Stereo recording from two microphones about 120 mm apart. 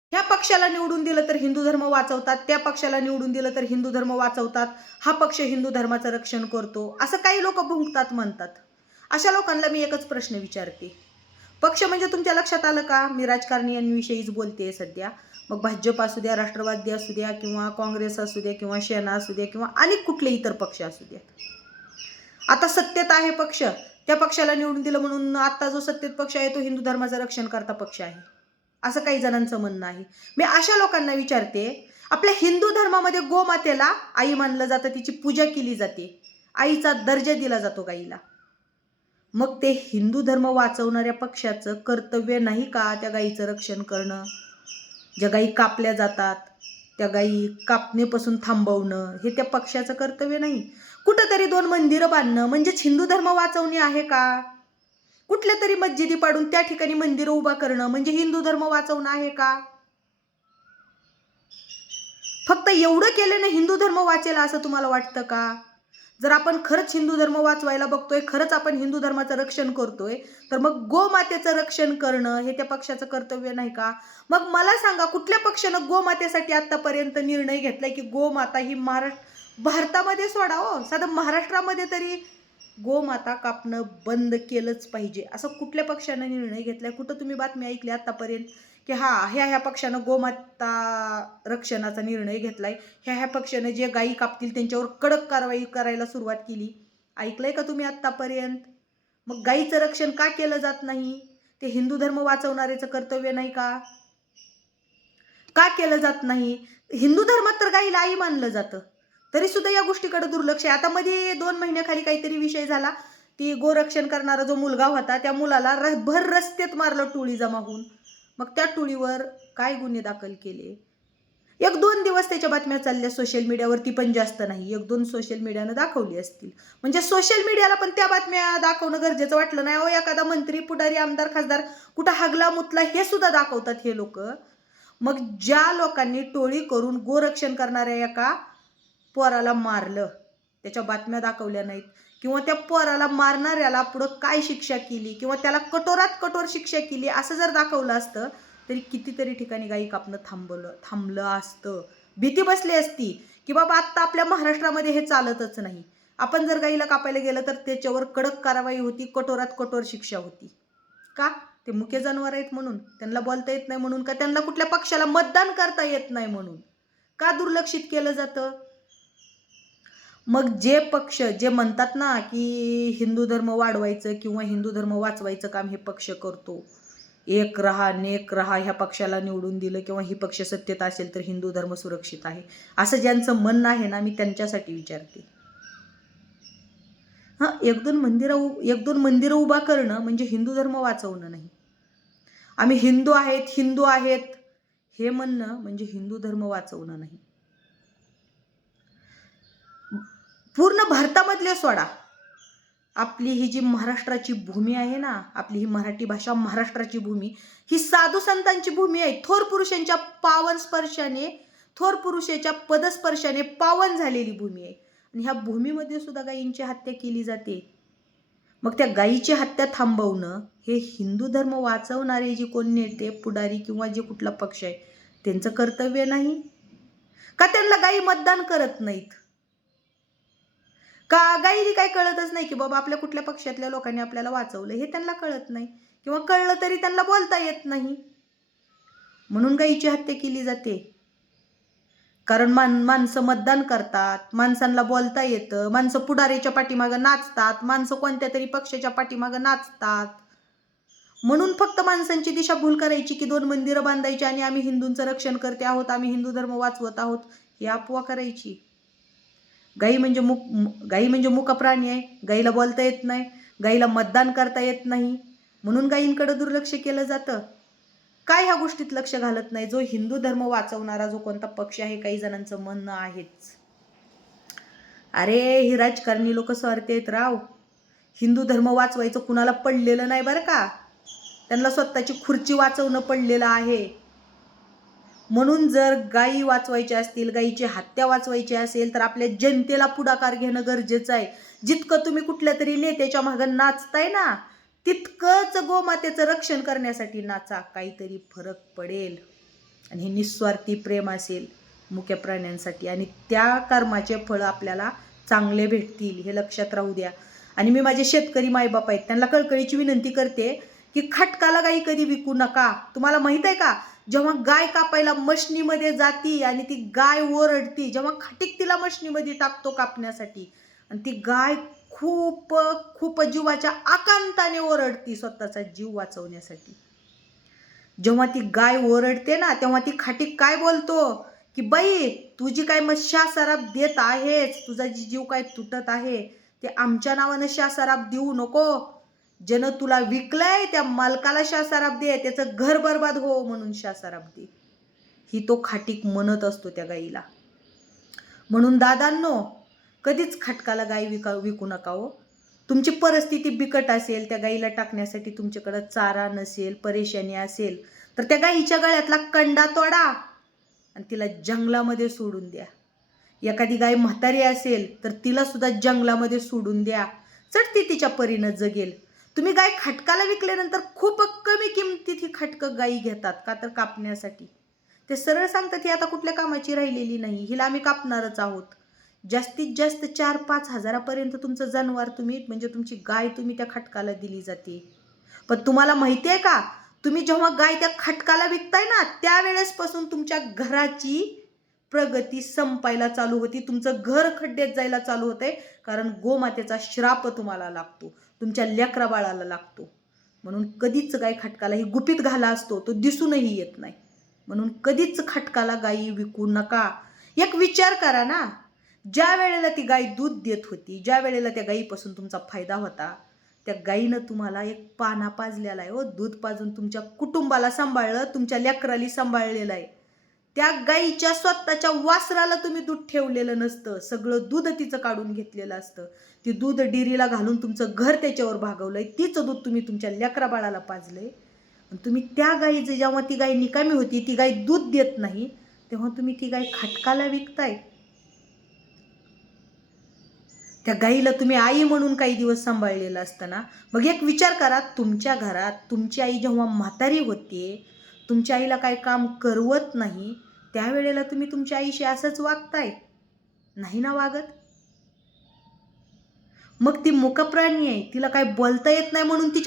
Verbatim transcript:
ह्या पक्षाला निवडून दिलं तर हिंदू धर्म वाचवतात, त्या पक्षाला निवडून दिलं तर हिंदू धर्म वाचवतात, हा पक्ष हिंदू धर्माचं रक्षण करतो, असं काही लोक भुंकतात म्हणतात. अशा लोकांना मी एकच प्रश्न विचारते, पक्ष म्हणजे तुमच्या लक्षात आलं का? मी राजकारण्यांविषयीच बोलते सध्या. मग भाजप असू द्या, राष्ट्रवादी असू द्या, किंवा काँग्रेस असू द्या, किंवा सेना असू द्या, किंवा अनेक कुठले इतर पक्ष असू द्या. आता सत्तेत आहे पक्ष, त्या पक्षाला निवडून दिलं म्हणून आता जो सत्तेत पक्ष आहे तो हिंदू धर्माचं रक्षण करता पक्ष आहे, असं काही जणांचं म्हणणं आहे. मी अशा लोकांना विचारते, आपल्या हिंदू धर्मामध्ये गोमातेला आई मानलं जातं, तिची पूजा केली जाते, आईचा दर्जा दिला जातो गाईला. मग ते हिंदू धर्म वाचवणाऱ्या पक्षाचं कर्तव्य नाही का त्या गाईचं रक्षण करणं? ज्या गाई कापल्या जातात त्या गाई कापणीपासून थांबवणं हे त्या पक्षाचं कर्तव्य नाही. कुठंतरी दोन मंदिरं बांधणं म्हणजेच हिंदू धर्म वाचवणे आहे का? कुठल्या तरी मस्जिदी पाडून त्या ठिकाणी मंदिरं उभा करणं म्हणजे हिंदू धर्म वाचवणं आहे का? फक्त एवढं केल्यानं हिंदू धर्म वाचेल असं तुम्हाला वाटतं का? जर आपण खरंच हिंदू धर्म वाचवायला बघतोय, खरंच आपण हिंदू धर्माचं रक्षण करतोय, तर मग गोमातेचं रक्षण करणं हे त्या पक्षाचं कर्तव्य नाही का? मग मला सांगा, कुठल्या पक्षानं गोमातेसाठी आतापर्यंत निर्णय घेतलाय की गोमाता ही महाराष्ट्र भारतामध्ये सोडा हो, साधं महाराष्ट्रामध्ये तरी गोमाता कापणं बंद केलंच पाहिजे असं कुठल्या पक्षानं निर्णय घेतलाय? कुठं तुम्ही बातमी ऐकली आतापर्यंत की हा ह्या ह्या पक्षानं गोमाता रक्षणाचा निर्णय घेतलाय, ह्या ह्या पक्षानं जे गायी कापतील त्यांच्यावर कडक कारवाई करायला सुरुवात केली? ऐकलंय का तुम्ही आतापर्यंत? मग गायीचं रक्षण का केलं जात नाही? ते हिंदू धर्म वाचवणारेचं कर्तव्य नाही का? का केलं जात नाही? हिंदू धर्मात तर गायीला आई मानलं जातं, तरी सुद्धा या गोष्टीकडे दुर्लक्ष आहे. आता मध्ये दोन महिन्याखाली काहीतरी विषय झाला, ती गोरक्षण करणारा जो मुलगा होता त्या मुलाला भर रस्त्यात मारलं टोळी जमा होऊन. मग त्या टोळीवर काय गुन्हे दाखल केले? एक दोन दिवस त्याच्या बातम्या चालल्या सोशल मीडियावरती, पण जास्त नाही, एक दोन सोशल मीडियानं दाखवली असतील. म्हणजे सोशल मीडियाला पण त्या बातम्या दाखवणं गरजेचं वाटलं नाही. अहो, एखादा मंत्री, पुढारी, आमदार, खासदार कुठं हागला मुतला हे सुद्धा दाखवतात हे लोक. मग ज्या लोकांनी टोळी करून गोरक्षण करणाऱ्या एका पोराला मारलं, त्याच्या बातम्या दाखवल्या नाहीत, किंवा त्या पोराला मारणाऱ्याला पुढं काय शिक्षा केली किंवा त्याला कठोरात कठोर शिक्षा केली असं जर दाखवलं असतं तरी कितीतरी ठिकाणी गायी कापणं थांबवलं थांबलं असतं. भीती बसली असती की बाबा आत्ता आपल्या महाराष्ट्रामध्ये हे चालतच नाही, आपण जर गायीला कापायला गेलं तर त्याच्यावर कडक कारवाई होती, कठोरात कठोर शिक्षा होती. का? ते मुके जनावर आहेत म्हणून, त्यांना बोलता येत नाही म्हणून, का त्यांना कुठल्या पक्षाला मतदान करता येत नाही म्हणून? का दुर्लक्षित केलं जातं? मग जे पक्ष जे म्हणतात ना की हिंदू धर्म वाढवायचं किंवा हिंदू धर्म वाचवायचं काम हे पक्ष करतो, एक रहा नेक रहा, ह्या पक्षाला निवडून दिलं किंवा ही पक्ष सत्तेत असेल तर हिंदू धर्म सुरक्षित आहे, असं ज्यांचं म्हणणं आहे ना, मी त्यांच्यासाठी विचारते. हां, एक दोन मंदिरं एक दोन मंदिरं उभा करणं म्हणजे हिंदू धर्म वाचवणं नाही. आम्ही हिंदू आहेत हिंदू आहेत हे म्हणणं म्हणजे हिंदू धर्म वाचवणं नाही. पूर्ण भारतामधले सोडा, आपली ही जी महाराष्ट्राची भूमी आहे ना, आपली ही मराठी भाषा महाराष्ट्राची भूमी, ही साधू संतांची भूमी आहे. थोर पुरुषांच्या पावन स्पर्शाने, थोर पुरुषाच्या पदस्पर्शाने पावन झालेली भूमी आहे. आणि ह्या भूमीमध्ये सुद्धा गायींची हत्या केली जाते. मग त्या गायीची हत्या थांबवणं हे हिंदू धर्म वाचवणारे जे कोण नेते, पुढारी किंवा जे कुठला पक्ष आहे त्यांचं कर्तव्य नाही का? त्यांना गायी मतदान करत नाहीत? का गाईला काही कळतच नाही की बाबा आपल्या कुठल्या पक्षातल्या लोकांनी आपल्याला वाचवलं हे त्यांना कळत नाही, किंवा कळलं तरी त्यांना बोलता येत नाही, म्हणून गाईची हत्या केली जाते. कारण मान माणसं मतदान करतात, माणसांना बोलता येतं, माणसं पुढाऱ्याच्या पाठीमागं नाचतात, माणसं कोणत्या तरी पक्षाच्या पाठीमागं नाचतात, म्हणून फक्त माणसांची दिशाभूल करायची की दोन मंदिरं बांधायची आणि आम्ही हिंदूंचं रक्षण करते आहोत, आम्ही हिंदू धर्म वाचवत आहोत, ही अफवा करायची. गाई म्हणजे मुक गाई म्हणजे मुक प्राणी आहे, गाईला बोलता येत नाही, गाईला मतदान करता येत नाही, म्हणून गायींकडे दुर्लक्ष केलं जातं. काय ह्या गोष्टीत लक्ष घालत नाही. जो हिंदू धर्म वाचवणारा जो कोणता पक्ष आहे, काही जणांचं म्हणणं आहेच, अरे ही राजकारणी लोक स्वार्थी आहेत राव. हिंदू धर्म वाचवायचं कुणाला पडलेलं नाही बरं का, त्यांना स्वतःची खुर्ची वाचवणं पडलेलं आहे. म्हणून जर गायी वाचवायची असतील, गायीची हत्या वाचवायची असेल तर आपल्या जनतेला पुढाकार घेणं गरजेचं आहे. जितकं तुम्ही कुठल्या तरी नेत्याच्या मागं नाचताय ना, तितकंच गोमातेचं रक्षण करण्यासाठी नाचा, काहीतरी फरक पडेल. आणि हे निस्वार्थी प्रेम असेल मुक्या प्राण्यांसाठी, आणि त्या कर्माचे फळ आपल्याला चांगले भेटतील, हे लक्षात राहू द्या. आणि मी माझे शेतकरी मायबाप आहेत त्यांना कळकळीची विनंती करते की खटकाला गाई कधी विकू नका. तुम्हाला माहित आहे का, जेव्हा गाय कापायला मशनीमध्ये जाती आणि ती गाय ओरडती, जेव्हा खाटीक तिला मशनीमध्ये टाकतो कापण्यासाठी, आणि ती गाय खूप खूप जीवाच्या आकांताने ओरडती स्वतःचा जीव वाचवण्यासाठी, जेव्हा ती गाय ओरडते ना तेव्हा ती खाटीक काय बोलतो की बाई तुझी काय मग शासराप देत आहेस, तुझा जीव काय तुटत आहे, ते आमच्या नावानं शासराप देऊ नको, ज्यानं तुला विकलंय त्या मालकाला शासराप दे, त्याचं घर बरबाद हो म्हणून शासराप दे, ही तो खाटीक म्हणत असतो त्या गाईला. म्हणून दादांनो, कधीच खटकाला गाय विका विकू नका हो. तुमची परिस्थिती बिकट असेल, त्या गाईला टाकण्यासाठी तुमच्याकडे चारा नसेल, परेशानी असेल, तर त्या गाईच्या गळ्यातला कंडा तोडा आणि तिला जंगलामध्ये सोडून द्या. एखादी गाय म्हातारी असेल तर तिला सुद्धा जंगलामध्ये सोडून द्या, चढती तिच्या परीनं जगेल. तुम्ही गाय खटकाला विकल्यानंतर खूप कमी किमतीत ही खटकं गायी घेतात, का तर कापण्यासाठी. ते सरळ सांगतात ही आता कुठल्या कामाची राहिलेली नाही, हिला आम्ही कापणारच आहोत. जास्तीत जास्त चार पाच हजारापर्यंत तुमचं जनावर तुम्ही म्हणजे तुमची गाय तुम्ही त्या खटकाला दिली जाते. पण तुम्हाला माहिती आहे का, तुम्ही जेव्हा गाय त्या खटकाला विकताय ना त्यावेळेसपासून तुमच्या घराची प्रगती संपायला चालू होती, तुमचं घर खड्ड्यात जायला चालू होतंय, कारण गोमातेचा श्राप तुम्हाला लागतो, तुमच्या लेकरा बाळाला लागतो. म्हणून कधीच गाय खटकाला ही गुपित घाला असतो, तो दिसूनही येत नाही. म्हणून कधीच खटकाला गायी विकू नका. एक विचार करा ना, ज्या वेळेला ती गाय दूध देत होती, ज्या वेळेला त्या गायीपासून तुमचा फायदा होता, त्या गायीनं तुम्हाला एक पाना पाजलेला आहे हो, दूध पाजून तुमच्या कुटुंबाला सांभाळलं, तुमच्या लेकराली सांभाळलेलं आहे. त्या गायीच्या स्वतःच्या वासराला तुम्ही दूध ठेवलेलं नसतं, सगळं दूध तिचं काढून घेतलेलं असतं. ती दूध डेअरीला घालून तुमचं घर त्याच्यावर भागवलंय, तिचं दूध तुम्ही तुमच्या लेकरा बाळाला पाजलंय. तुम्ही त्या गायीचं, जेव्हा ती गाय निकामी होती, ती गाय दूध देत नाही, तेव्हा तुम्ही ती गाय खटकाला विकताय. त्या गाईला तुम्ही आई म्हणून काही दिवस सांभाळलेलं असतं ना. मग एक विचार करा, तुमच्या घरात तुमची आई जेव्हा म्हातारी होते, तुमच्या आईला काही काम करवत नाही, त्यावेळेला तुम्ही तुमच्या आईशी असंच वागताय नाही ना वागत. मग ती मुकप्राणी आहे, तिला काय बोलता येत नाही म्हणून तिच्या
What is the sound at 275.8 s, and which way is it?
Speech, 25° left (ahead or behind).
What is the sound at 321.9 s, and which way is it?
Speech, 20° left (ahead or behind).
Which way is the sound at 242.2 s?
25° left (ahead or behind).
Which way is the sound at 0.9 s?
30° left (ahead or behind).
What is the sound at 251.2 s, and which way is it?
Speech, 25° left (ahead or behind).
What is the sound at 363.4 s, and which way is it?
Speech, 25° left (ahead or behind).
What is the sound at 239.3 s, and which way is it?
Speech, 25° left (ahead or behind).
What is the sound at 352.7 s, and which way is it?
Speech, 30° left (ahead or behind).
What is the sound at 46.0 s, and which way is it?
Speech, 25° left (ahead or behind).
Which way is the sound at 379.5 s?
30° left (ahead or behind).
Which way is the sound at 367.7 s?
25° left (ahead or behind).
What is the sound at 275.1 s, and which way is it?
Speech, 25° left (ahead or behind).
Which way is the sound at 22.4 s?
25° left (ahead or behind).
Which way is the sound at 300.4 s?
30° left (ahead or behind).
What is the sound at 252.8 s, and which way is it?
Speech, 25° left (ahead or behind).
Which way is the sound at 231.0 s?
25° left (ahead or behind).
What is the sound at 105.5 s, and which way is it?
A woman's voice, 25° left (ahead or behind).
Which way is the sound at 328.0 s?
20° left (ahead or behind).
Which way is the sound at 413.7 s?
25° left (ahead or behind).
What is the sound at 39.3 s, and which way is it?
A woman's voice, 25° left (ahead or behind).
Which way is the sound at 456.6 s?
25° left (ahead or behind).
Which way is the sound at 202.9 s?
20° left (ahead or behind).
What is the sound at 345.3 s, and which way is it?
Speech, 25° left (ahead or behind).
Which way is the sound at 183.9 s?
25° left (ahead or behind).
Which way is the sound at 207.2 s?
25° left (ahead or behind).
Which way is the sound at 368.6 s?
25° left (ahead or behind).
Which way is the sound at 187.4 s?
25° left (ahead or behind).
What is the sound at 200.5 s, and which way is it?
Speech, 20° left (ahead or behind).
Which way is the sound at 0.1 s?
30° left (ahead or behind).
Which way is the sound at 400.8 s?
25° left (ahead or behind).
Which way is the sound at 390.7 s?
30° left (ahead or behind).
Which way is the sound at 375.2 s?
25° left (ahead or behind).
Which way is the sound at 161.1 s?
25° left (ahead or behind).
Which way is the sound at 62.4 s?
25° left (ahead or behind).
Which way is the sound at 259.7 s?
25° left (ahead or behind).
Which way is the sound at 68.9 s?
25° left (ahead or behind).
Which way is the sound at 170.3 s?
25° left (ahead or behind).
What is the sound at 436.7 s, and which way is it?
Speech, 20° left (ahead or behind).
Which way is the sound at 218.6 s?
25° left (ahead or behind).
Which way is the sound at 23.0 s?
25° left (ahead or behind).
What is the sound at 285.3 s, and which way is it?
Speech, 25° left (ahead or behind).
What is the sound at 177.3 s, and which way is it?
Speech, 25° left (ahead or behind).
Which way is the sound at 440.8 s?
25° left (ahead or behind).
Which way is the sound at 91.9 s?
25° left (ahead or behind).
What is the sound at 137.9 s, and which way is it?
A woman's voice, 25° left (ahead or behind).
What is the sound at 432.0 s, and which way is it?
A woman's voice, 30° left (ahead or behind).